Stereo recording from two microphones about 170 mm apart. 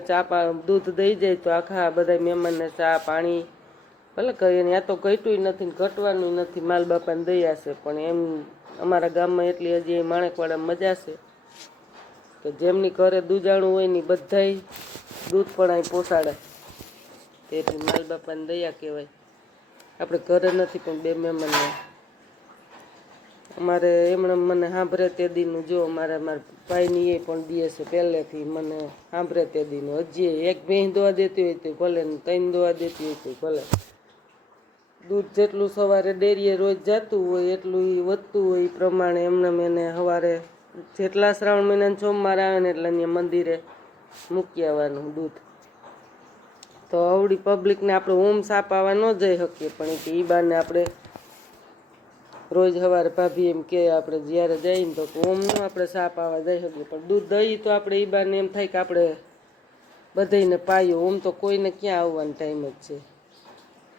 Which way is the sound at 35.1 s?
25° left (ahead or behind).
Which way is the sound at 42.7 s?
Centre (ahead or behind).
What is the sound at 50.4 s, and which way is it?
Speech, 15° left (ahead or behind).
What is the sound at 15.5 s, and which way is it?
Speech, 20° left (ahead or behind).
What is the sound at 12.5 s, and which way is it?
Speech, 10° left (ahead or behind).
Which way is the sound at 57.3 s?
90° left.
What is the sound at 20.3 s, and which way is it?
Speech, 5° left (ahead or behind).